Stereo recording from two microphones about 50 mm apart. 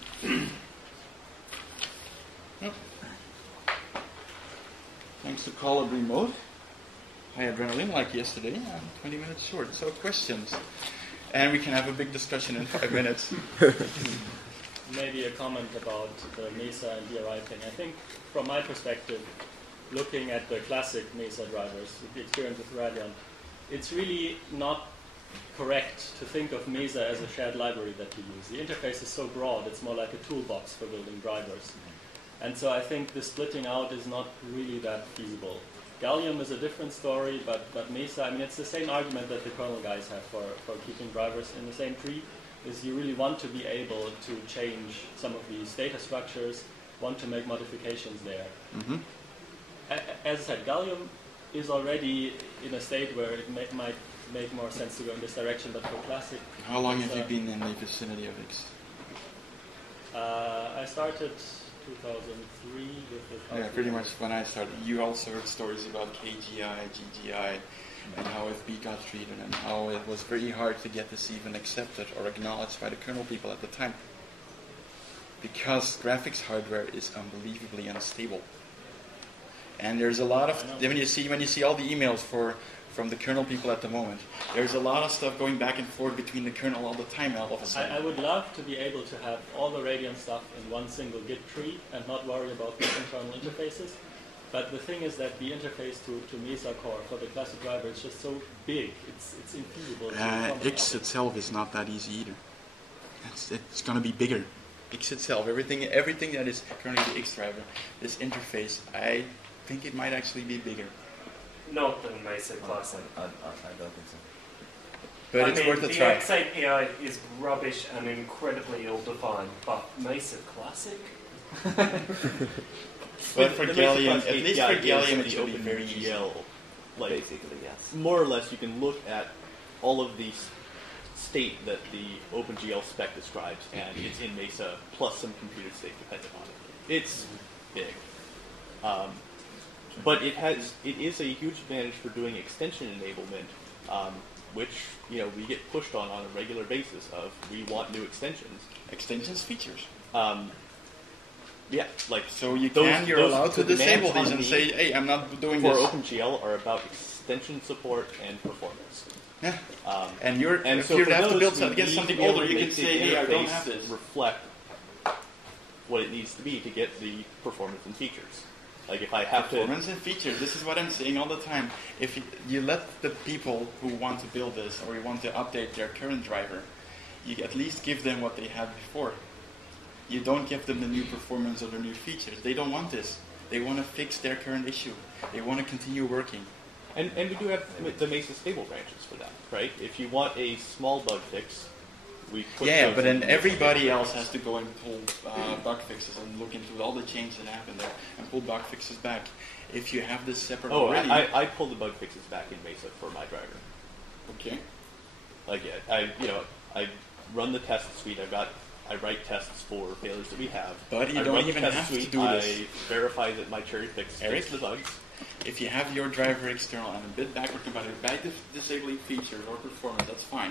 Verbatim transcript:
Yep. Thanks to call it remote. High adrenaline like yesterday. I'm twenty minutes short. So questions. And we can have a big discussion in five minutes. Maybe a comment about the Mesa and D R I thing. I think from my perspective, looking at the classic Mesa drivers, with the experience with Radeon, it's really not correct to think of Mesa as a shared library that we use. The interface is so broad, it's more like a toolbox for building drivers. And so I think the splitting out is not really that feasible. Gallium is a different story, but, but Mesa, I mean, it's the same argument that the kernel guys have for, for keeping drivers in the same tree, is you really want to be able to change some of these data structures, want to make modifications there. Mm-hmm. As I said, Gallium is already in a state where it may, might make more sense to go in this direction, but for classic... How long have uh, you been in the vicinity of X? Uh, I started two thousand three with the... Yeah, pretty much when I started. You also heard stories about K G I, G G I, and how F B got treated, and how it was very hard to get this even accepted or acknowledged by the kernel people at the time. Because graphics hardware is unbelievably unstable. And there's a lot of, when you see when you see all the emails for from the kernel people at the moment, there's a lot of stuff going back and forth between the kernel all the time all of a sudden. I, I would love to be able to have all the Radeon stuff in one single Git tree and not worry about the internal interfaces. But the thing is that the interface to, to Mesa Core for the classic driver is just so big, it's it's infeasible. Uh, X itself is not that easy either. It's, it's going to be bigger. X itself, everything everything that is currently the X driver, this interface, I think it might actually be bigger. Not than Mesa Classic. I, I, I don't think so. But I it's mean, worth a the try. The X A P I is rubbish and incredibly ill-defined, but Mesa Classic? But for Gallium, at least for Gallium, it should be very easy. Like, basically, yes. More or less, you can look at all of the state that the OpenGL spec describes, and it's in Mesa plus some computer state dependent on it. It's big. Um, But it has it is a huge advantage for doing extension enablement, um, which you know we get pushed on on a regular basis. Of we want new extensions, extensions features. Um, yeah, like so you those, can you're those, allowed to disable these and say, hey, I'm not doing for this. For OpenGL are about extension support and performance. Yeah, um, and you're and if so you have those, to build something, get something older. You can say, hey, I don't have this. Reflect what it needs to be to get the performance and features. Like if I have performance to and features, this is what I'm saying all the time. If you, you let the people who want to build this or you want to update their current driver, you at least give them what they had before. You don't give them the new performance or the new features. They don't want this. They want to fix their current issue. They want to continue working. And and we do have the Mesa stable branches for that, right? If you want a small bug fix, we put yeah, but then everybody else has to go and pull uh, bug fixes and look into all the changes that happen there and pull bug fixes back. If you have this separate oh, already... I, I pull the bug fixes back in Mesa for my driver. Okay. Like, yeah, I, you know, I run the test suite. I've got, I write tests for failures that we have. But you I don't even have suite, to do this. I verify that my cherry fix fixes the bugs. If you have your driver external and a bit backward compatible by disabling features or performance, that's fine.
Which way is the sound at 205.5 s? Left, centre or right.
Centre.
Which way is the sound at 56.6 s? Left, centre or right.
Left.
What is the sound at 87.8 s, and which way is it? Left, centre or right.
Speech, centre.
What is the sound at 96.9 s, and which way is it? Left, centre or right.
Speech, centre.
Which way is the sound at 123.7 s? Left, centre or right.
Centre.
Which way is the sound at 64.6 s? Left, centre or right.
Centre.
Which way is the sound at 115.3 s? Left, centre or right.
Centre.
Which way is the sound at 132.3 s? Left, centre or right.
Centre.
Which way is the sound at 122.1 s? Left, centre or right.
Right.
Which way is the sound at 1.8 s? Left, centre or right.
Left.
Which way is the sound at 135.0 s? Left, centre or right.
Right.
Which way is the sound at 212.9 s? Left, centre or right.
Right.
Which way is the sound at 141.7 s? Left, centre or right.
Centre.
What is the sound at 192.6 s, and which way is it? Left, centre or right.
Speech, left.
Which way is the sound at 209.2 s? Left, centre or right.
Right.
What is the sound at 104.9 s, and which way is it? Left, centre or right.
Speech, centre.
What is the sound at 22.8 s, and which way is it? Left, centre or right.
Speech, centre.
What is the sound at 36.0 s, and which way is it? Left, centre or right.
Speech, centre.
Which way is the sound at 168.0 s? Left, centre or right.
Right.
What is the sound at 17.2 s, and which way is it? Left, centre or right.
Speech, centre.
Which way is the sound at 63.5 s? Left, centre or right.
Left.